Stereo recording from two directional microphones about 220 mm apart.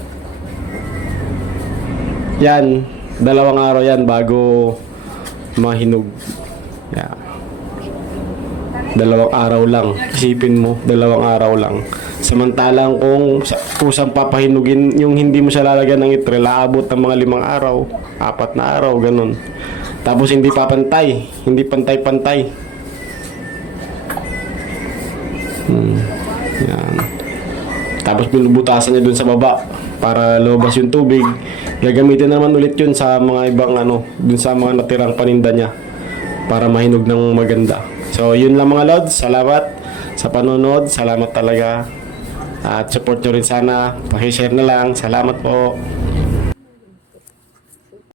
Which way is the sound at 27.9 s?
35° right (ahead or behind).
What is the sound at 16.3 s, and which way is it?
Speech, 40° right (ahead or behind).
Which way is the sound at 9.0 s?
35° right (ahead or behind).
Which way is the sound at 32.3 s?
30° right (ahead or behind).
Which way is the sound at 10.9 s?
35° right (ahead or behind).